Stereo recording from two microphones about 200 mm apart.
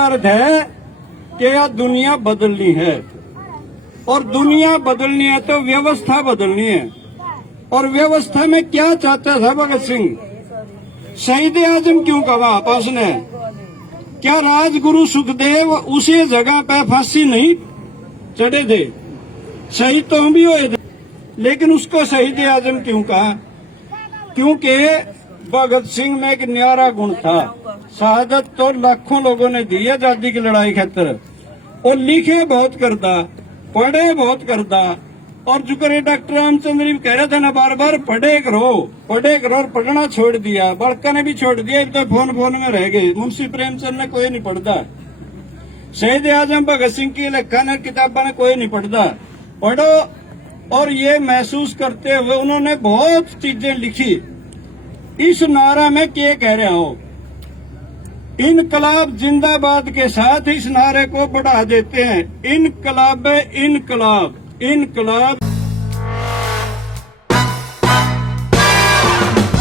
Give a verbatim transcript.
अर्थ है कि यह दुनिया बदलनी है और दुनिया बदलनी है तो व्यवस्था बदलनी है। और व्यवस्था में क्या चाहता था भगत सिंह? शहीद आजम क्यों कहा आपस ने? क्या राजगुरु सुखदेव उसी जगह पे फांसी नहीं चढ़े थे? शहीद तो हम भी हुए थे, लेकिन उसको शहीद आजम क्यों कहा? क्योंकि भगत सिंह में एक न्यारा गुण था। शहादत तो लाखों लोगों ने दी आजादी की लड़ाई खातर, और लिखे बहुत करता, पढ़े बहुत करता। और जो करे डॉक्टर रामचंद्र जी कह रहे थे ना बार बार, पढ़े करो पढ़े करो, और पढ़ना छोड़ दिया। बड़का ने भी छोड़ दिया, तो फोन फोन में रह गए। मुंशी प्रेमचंद ने कोई नहीं पढ़ता, शहीद आजम भगत सिंह की लिखा किताबा ने कोई नहीं पढ़ता। पढ़ो। और ये महसूस करते हुए उन्होंने बहुत चीजें लिखी। इस नारा में क्या कह रहे हो? इनकलाब जिंदाबाद के साथ इस नारे को बढ़ा देते हैं। इनकलाब इनकलाब इनकलाब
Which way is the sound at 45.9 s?
30° left (ahead or behind).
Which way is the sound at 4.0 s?
20° left (ahead or behind).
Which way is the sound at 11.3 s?
25° left (ahead or behind).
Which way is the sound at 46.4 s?
35° left (ahead or behind).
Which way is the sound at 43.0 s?
25° left (ahead or behind).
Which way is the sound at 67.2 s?
Centre (ahead or behind).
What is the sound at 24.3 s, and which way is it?
A man's voice, 25° left (ahead or behind).